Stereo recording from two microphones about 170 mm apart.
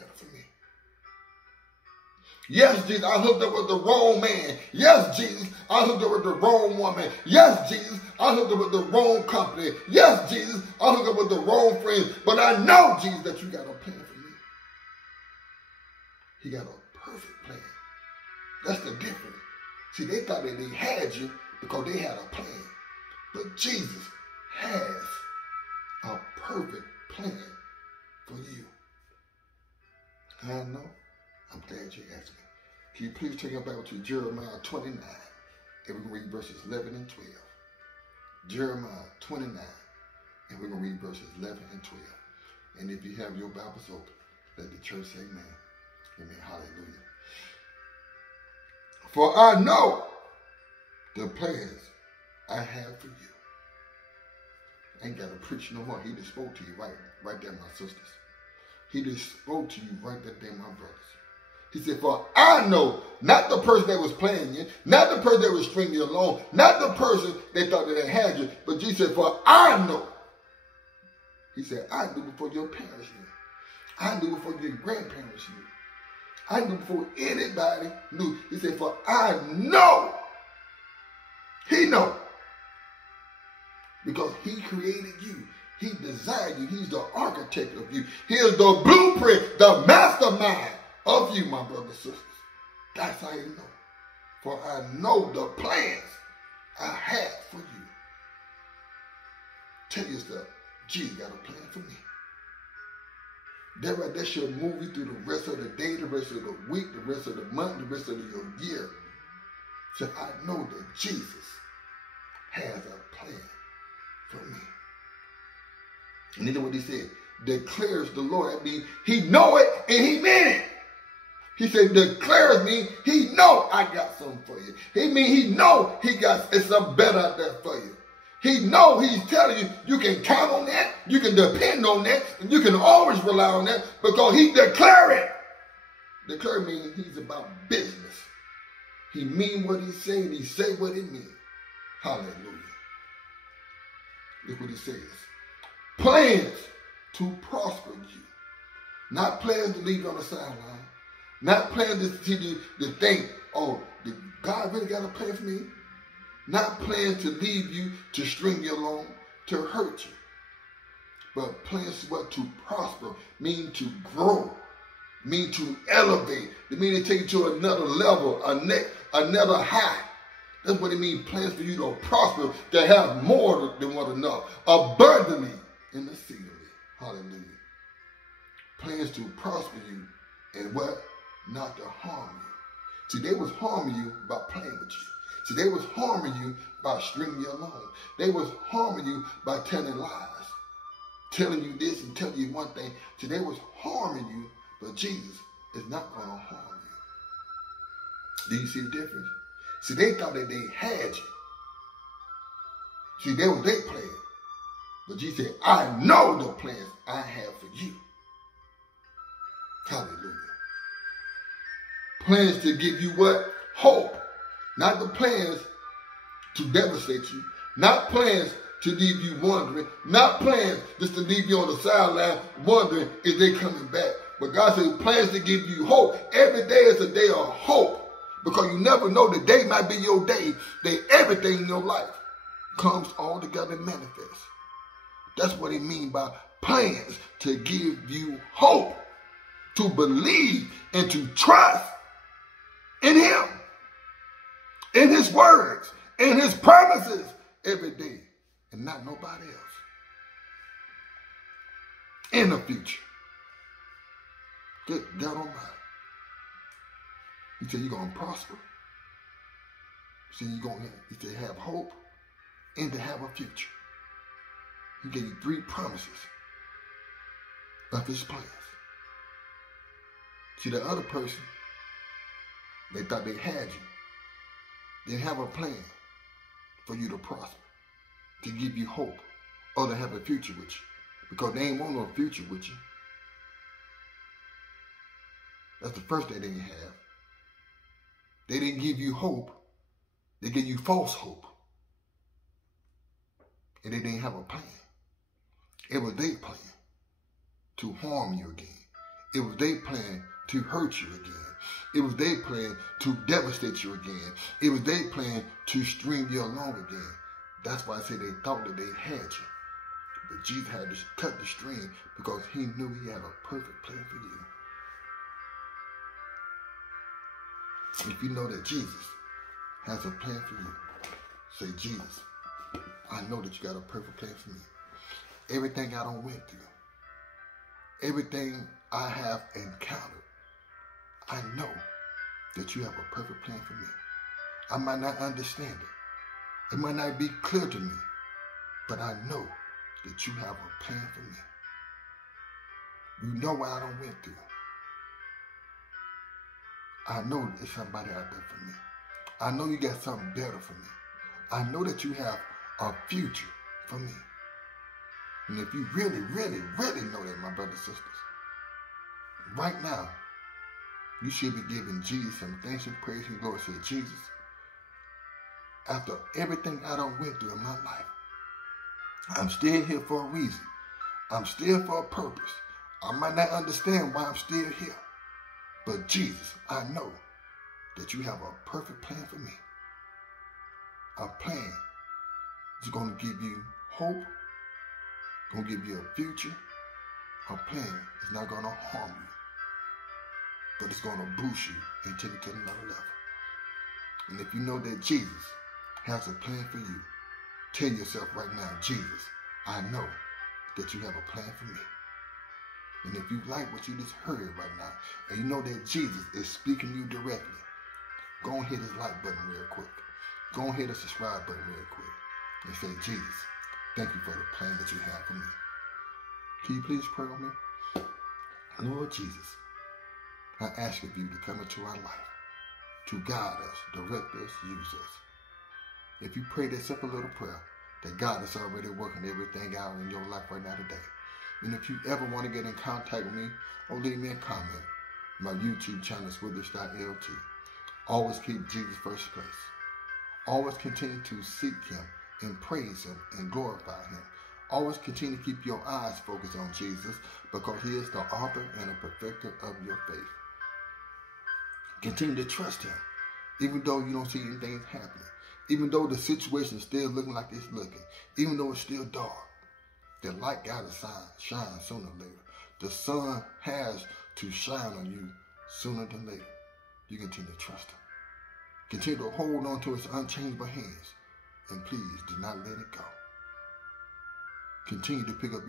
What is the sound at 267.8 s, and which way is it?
Speech, 10° right (ahead or behind).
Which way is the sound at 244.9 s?
10° right (ahead or behind).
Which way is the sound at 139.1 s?
5° right (ahead or behind).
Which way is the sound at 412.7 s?
10° right (ahead or behind).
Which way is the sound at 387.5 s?
10° right (ahead or behind).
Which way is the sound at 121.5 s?
5° right (ahead or behind).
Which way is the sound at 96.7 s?
Centre (ahead or behind).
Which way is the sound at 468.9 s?
10° right (ahead or behind).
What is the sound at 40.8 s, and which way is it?
Speech, centre (ahead or behind).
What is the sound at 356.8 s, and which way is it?
Music, 10° right (ahead or behind).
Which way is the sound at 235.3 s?
10° right (ahead or behind).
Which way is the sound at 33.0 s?
Centre (ahead or behind).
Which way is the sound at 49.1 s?
Centre (ahead or behind).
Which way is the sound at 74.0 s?
5° right (ahead or behind).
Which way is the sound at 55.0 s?
5° right (ahead or behind).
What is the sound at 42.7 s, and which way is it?
Speech, 5° right (ahead or behind).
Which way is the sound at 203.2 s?
5° right (ahead or behind).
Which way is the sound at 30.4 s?
5° right (ahead or behind).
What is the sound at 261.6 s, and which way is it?
Music, 10° right (ahead or behind).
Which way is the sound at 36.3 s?
Centre (ahead or behind).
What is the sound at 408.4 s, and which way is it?
Speech, 10° right (ahead or behind).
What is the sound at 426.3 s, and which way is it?
Speech, 10° right (ahead or behind).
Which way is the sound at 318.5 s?
10° right (ahead or behind).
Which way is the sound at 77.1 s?
5° right (ahead or behind).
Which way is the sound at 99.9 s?
5° right (ahead or behind).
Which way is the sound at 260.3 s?
10° right (ahead or behind).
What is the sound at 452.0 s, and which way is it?
Speech, 10° right (ahead or behind).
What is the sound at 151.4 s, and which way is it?
A man's voice, 5° right (ahead or behind).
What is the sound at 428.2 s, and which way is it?
Speech, 10° right (ahead or behind).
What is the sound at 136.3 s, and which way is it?
Speech, 5° right (ahead or behind).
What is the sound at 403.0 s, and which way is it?
Speech, 10° right (ahead or behind).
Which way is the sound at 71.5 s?
5° right (ahead or behind).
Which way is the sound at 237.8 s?
10° right (ahead or behind).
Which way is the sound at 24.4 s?
Centre (ahead or behind).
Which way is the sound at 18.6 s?
5° right (ahead or behind).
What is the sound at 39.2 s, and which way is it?
Speech, 5° right (ahead or behind).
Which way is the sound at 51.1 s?
Centre (ahead or behind).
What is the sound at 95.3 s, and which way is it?
Music, centre (ahead or behind).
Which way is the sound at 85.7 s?
5° right (ahead or behind).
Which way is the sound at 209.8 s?
Centre (ahead or behind).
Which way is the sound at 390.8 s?
10° right (ahead or behind).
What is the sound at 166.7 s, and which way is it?
A man's voice, 5° right (ahead or behind).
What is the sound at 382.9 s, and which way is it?
Speech, 10° right (ahead or behind).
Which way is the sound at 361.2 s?
10° right (ahead or behind).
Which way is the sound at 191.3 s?
5° right (ahead or behind).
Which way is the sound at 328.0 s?
10° right (ahead or behind).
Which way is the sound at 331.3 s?
10° right (ahead or behind).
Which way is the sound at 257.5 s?
10° right (ahead or behind).